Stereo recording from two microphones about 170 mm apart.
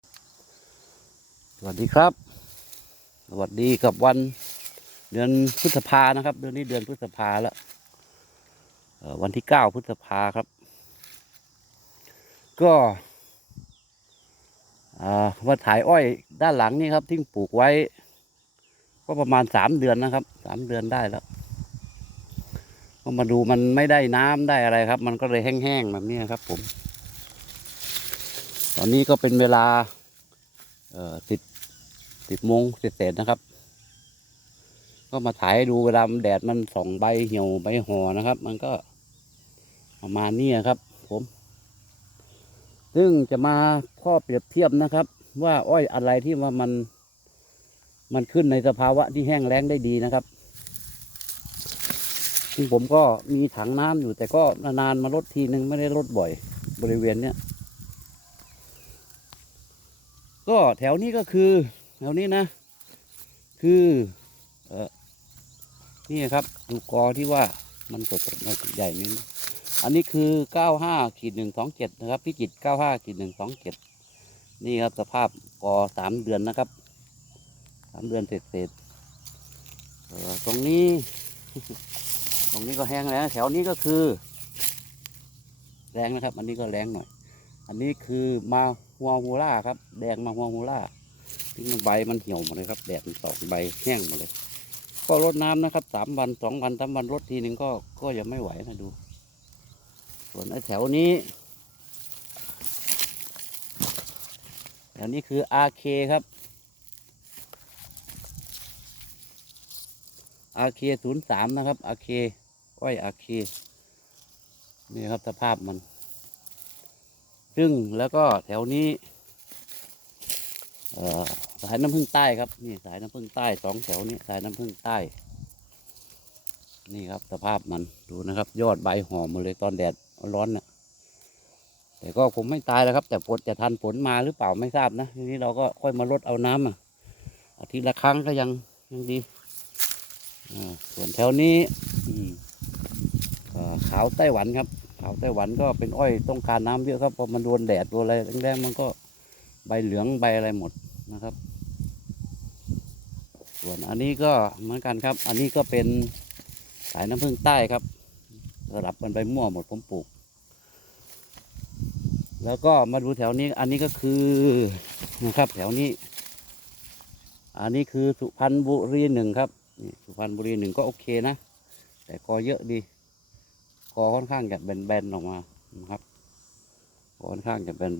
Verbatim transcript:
สวัสดีครับสวัสดีกับวันเดือนพฤษภานะครับเดือนนี้เดือนพฤษภาแล้ววันที่เก้าพฤษภาครับก็มาถ่ายอ้อยด้านหลังนี่ครับที่ปลูกไว้ก็ประมาณสามเดือนนะครับสามเดือนได้แล้วก็มาดูมันไม่ได้น้ำได้อะไรครับมันก็เลยแห้งๆแบบนี้ครับผมตอนนี้ก็เป็นเวลาเอ่อสิบสิบโมงเสร็จๆนะครับก็มาถ่ายดูเวลาแดดมันส่องใบเหี่ยวใบห่อนะครับมันก็ประมาณนี้ครับผมซึ่งจะมาข้อเปรียบเทียบนะครับว่าอ้อยอะไรที่ว่ามันมันขึ้นในสภาวะที่แห้งแล้งได้ดีนะครับซึ่งผมก็มีถังน้ำอยู่แต่ก็นานๆมาลดทีนึงไม่ได้ลดบ่อยบริเวณเนี้ยก็แถวนี้ก็คือแถวนี้นะคือเออนี่ครับดูกอที่ว่ามันสดๆใหญ่นิดอันนี้คือเก้าห้าขีดหนึ่งสองเจ็ดนะครับพิจิตรเก้าห้าขีดหนึ่งสองเจ็ดนี่ครับสภาพกอสามเดือนนะครับสามเดือนเศษๆเออตรงนี้ตรงนี้ก็แห้งแล้วแถวนี้ก็คือแรงนะครับอันนี้ก็แรงหน่อยอันนี้คือมาฮัวฮูล่าครับแดงมาฮัวฮูล่าที่ใบมันเหี่ยวหมดเลยครับแดดมันตอกใบแห้งหมดเลยก็รดน้ำนะครับสามวันสองวันสามวันรดทีหนึ่งก็ก็ยังไม่ไหวนะดูส่วนแถวนี้แถวนี้คือ อาร์ เค ครับ อาร์ เค ศูนย์สามนะครับ อาร์ เค อ้อย อาร์ เค นี่ครับสภาพมันซึ่งแล้วก็แถวนี้เอ่อสายน้ำผึ้งใต้ครับนี่สายน้ำผึ้งใต้สองแถวนี้สายน้ำผึ้งใต้นี่ครับสภาพมันดูนะครับยอดใบหอมหมดเลยตอนแดดร้อนเนี่ยแต่ก็คงไม่ตายแล้วครับแต่ฝนจะทันฝนมาหรือเปล่าไม่ทราบนะทีนี้เราก็ค่อยมาลดเอาน้ำอ่ะอาทิตย์ละครั้งก็ยังยังดีอ่าส่วนแถวนี้อืมขาวไต้หวันครับขาวไต้หวันก็เป็นอ้อยต้องการน้ำเยอะครับพอมันโดนแดดโดนอะไรแรงๆมันก็ใบเหลืองใบอะไรหมดนะครับส่วนอันนี้ก็เหมือนกันครับอันนี้ก็เป็นสายน้ำผึ้งใต้ครับสลับมันไปมั่วหมดผมปลูกแล้วก็มาดูแถวนี้อันนี้ก็คือนะครับแถวนี้อันนี้คือสุพรรณบุรีหนึ่งครับนี่สุพรรณบุรีหนึ่งก็โอเคนะแต่กอเยอะดีกอค่อนข้างจะแบนๆออกมานะครับกอค่อนข้างจะแบน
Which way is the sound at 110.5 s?
55° left (ahead or behind).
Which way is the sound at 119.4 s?
70° right (ahead or behind).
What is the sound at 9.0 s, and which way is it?
Speech, 40° left (ahead or behind).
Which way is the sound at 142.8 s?
70° right (ahead or behind).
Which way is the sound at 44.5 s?
25° left (ahead or behind).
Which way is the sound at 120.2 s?
50° right (ahead or behind).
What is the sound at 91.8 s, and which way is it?
Speech, 50° left (ahead or behind).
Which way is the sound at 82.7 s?
10° left (ahead or behind).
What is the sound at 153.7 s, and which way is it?
Speech, 50° left (ahead or behind).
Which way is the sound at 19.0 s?
50° left (ahead or behind).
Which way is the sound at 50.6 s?
75° right (ahead or behind).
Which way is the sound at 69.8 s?
40° left (ahead or behind).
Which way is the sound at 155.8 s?
60° left (ahead or behind).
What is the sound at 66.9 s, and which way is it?
Speech, 45° left (ahead or behind).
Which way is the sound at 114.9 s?
50° left (ahead or behind).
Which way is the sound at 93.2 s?
60° left (ahead or behind).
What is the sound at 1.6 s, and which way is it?
Speech, 20° left (ahead or behind).